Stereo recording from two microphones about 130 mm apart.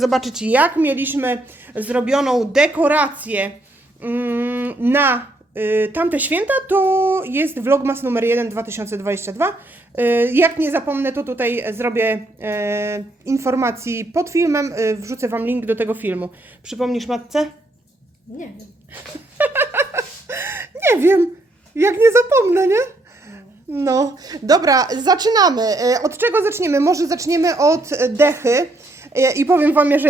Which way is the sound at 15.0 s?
20° right (ahead or behind).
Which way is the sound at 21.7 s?
20° right (ahead or behind).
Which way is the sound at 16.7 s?
Centre (ahead or behind).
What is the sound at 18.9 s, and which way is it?
Laughter, 15° right (ahead or behind).